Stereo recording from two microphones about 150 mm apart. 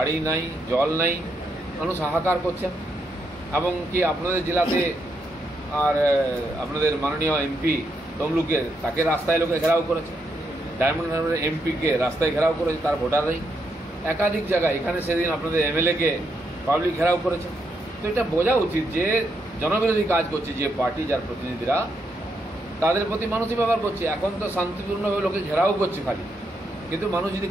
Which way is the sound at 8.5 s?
20° right (ahead or behind).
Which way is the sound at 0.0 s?
20° right (ahead or behind).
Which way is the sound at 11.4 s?
20° right (ahead or behind).